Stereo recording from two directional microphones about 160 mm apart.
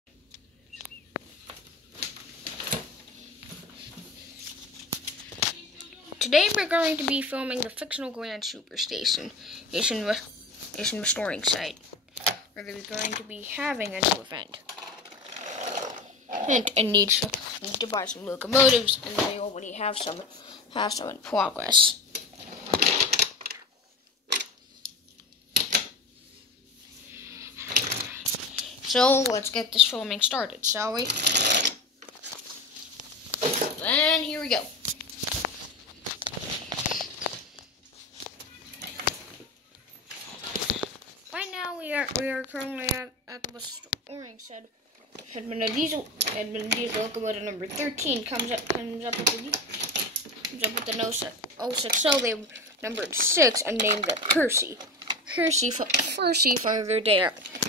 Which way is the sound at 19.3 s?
45° left (ahead or behind).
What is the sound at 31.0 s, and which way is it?
Sewing machine, 90° right.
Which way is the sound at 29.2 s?
20° left (ahead or behind).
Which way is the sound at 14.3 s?
30° right (ahead or behind).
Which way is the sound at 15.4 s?
50° right (ahead or behind).